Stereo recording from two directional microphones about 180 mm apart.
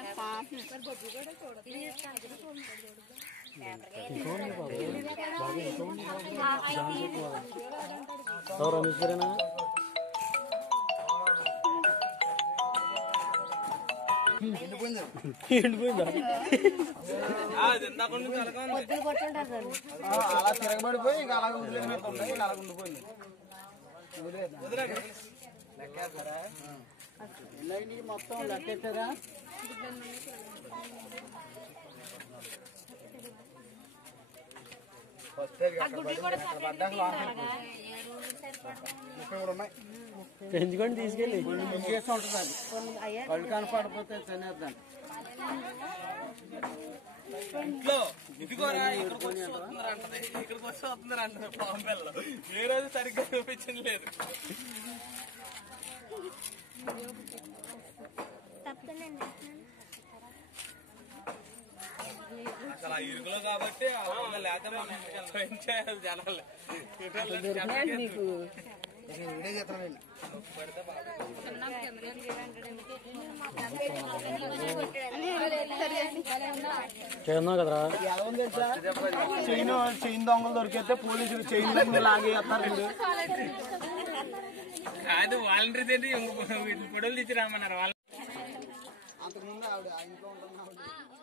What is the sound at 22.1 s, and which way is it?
Speech, centre (ahead or behind).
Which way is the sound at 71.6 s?
30° right (ahead or behind).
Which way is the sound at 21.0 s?
20° left (ahead or behind).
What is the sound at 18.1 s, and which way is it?
A man's voice, 35° right (ahead or behind).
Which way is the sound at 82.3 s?
Centre (ahead or behind).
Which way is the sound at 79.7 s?
Centre (ahead or behind).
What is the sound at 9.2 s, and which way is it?
Music, 35° left (ahead or behind).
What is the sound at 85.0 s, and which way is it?
A man's voice, 60° right (ahead or behind).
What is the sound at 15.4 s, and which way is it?
Speech, centre (ahead or behind).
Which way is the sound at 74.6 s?
5° left (ahead or behind).